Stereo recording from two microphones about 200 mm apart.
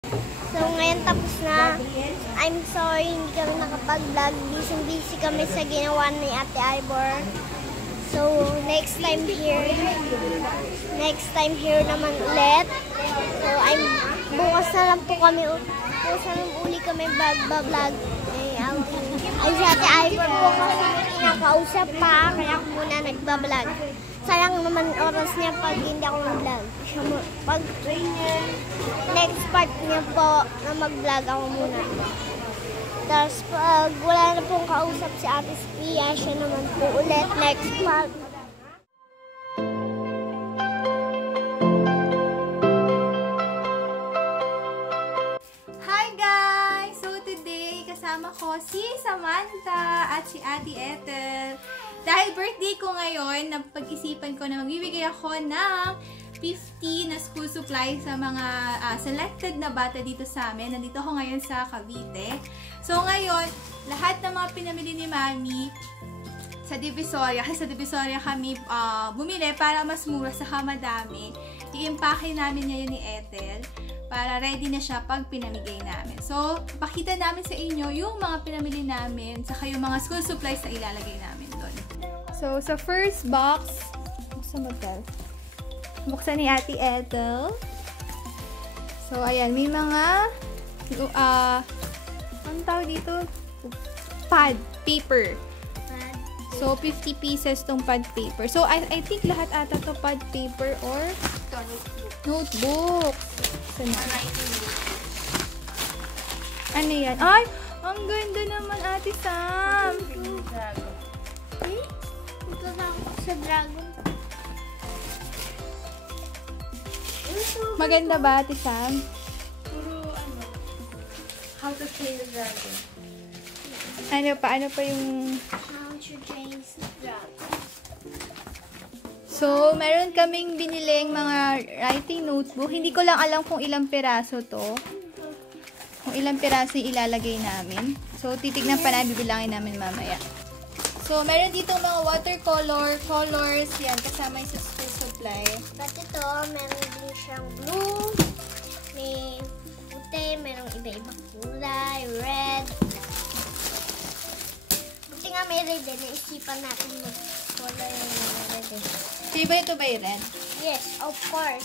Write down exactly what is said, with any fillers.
So ngayon tapos na. I'm sorry hindi kami nakapag-vlog. Busy-busy kami sa ginawa ni Ate Ivor. So next time here. Next time here naman ulit. So I'm bukas na lang po kami. Bukas na lang uli kami vlog-vlog. Eh, ay si Ate Ivor po kasi nakausap pa. Kaya ako muna nagbablog. Sayang naman oras niya pag hindi ako mag-vlog. Pag next part niya po na mag-vlog ako muna. Tapos pag wala na pong kausap si Ate Sophia, siya naman po ulit next part. Hi guys! So today kasama ko si Samantha at si Ate Ethel. Dahil birthday ko ngayon, napag-isipan ko na magbibigay ako ng fifty na school supply sa mga uh, selected na bata dito sa amin. Nandito ako ngayon sa Cavite. So ngayon, lahat ng mga pinamili ni Mami sa Divisoria, kasi sa Divisoria kami uh, bumili para mas mura sa madami. I-impake namin ngayon ni Ethel para ready na siya pag pinamigay namin. So, pakita namin sa inyo yung mga pinamili namin saka yung mga school supplies na ilalagay namin doon. So, sa first box, buksan mo ito. Buksan ni Ate Ethel. So, ayan, may mga uh, anong tawag dito? Pad paper. Pad. So, fifty pieces tong pad paper. So, I, I think lahat ata to pad paper or notebook. Ano yan? Ay! Ang ganda naman, Ate Sam! Eh? Ito na ako sa dragon. Maganda ba, Ate Sam? Puro ano? How to train the dragon. Ano pa? Ano pa yung... How to train the dragon. So, meron kaming biniling mga writing notebook. Hindi ko lang alam kung ilang piraso to. Kung ilang piraso yung ilalagay namin. So, titignan pa na, bibilangin namin mamaya. So, meron dito mga watercolor, colors. Yan, kasama yung sa school supply. At ito, meron din siyang blue, may puti, merong iba-ibang kulay, red. Buti nga may red din. Naisipan natin mag-color yung red eh. So, iba ito ba yung red? Yes, of course.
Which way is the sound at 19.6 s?
5° right (ahead or behind).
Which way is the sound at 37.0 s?
10° right (ahead or behind).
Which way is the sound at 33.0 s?
15° right (ahead or behind).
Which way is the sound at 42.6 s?
Centre (ahead or behind).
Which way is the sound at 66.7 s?
5° right (ahead or behind).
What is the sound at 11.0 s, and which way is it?
Speech, centre (ahead or behind).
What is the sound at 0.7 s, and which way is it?
A child's voice, centre (ahead or behind).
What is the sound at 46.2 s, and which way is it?
Child singing, 10° right (ahead or behind).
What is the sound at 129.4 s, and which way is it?
Speech, centre (ahead or behind).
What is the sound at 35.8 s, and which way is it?
Speech, 25° right (ahead or behind).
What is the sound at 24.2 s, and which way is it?
Speech, 5° right (ahead or behind).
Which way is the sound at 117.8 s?
20° left (ahead or behind).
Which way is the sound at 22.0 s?
5° left (ahead or behind).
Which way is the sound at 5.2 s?
Centre (ahead or behind).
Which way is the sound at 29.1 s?
5° left (ahead or behind).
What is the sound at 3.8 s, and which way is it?
Speech, 15° right (ahead or behind).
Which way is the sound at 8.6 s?
Centre (ahead or behind).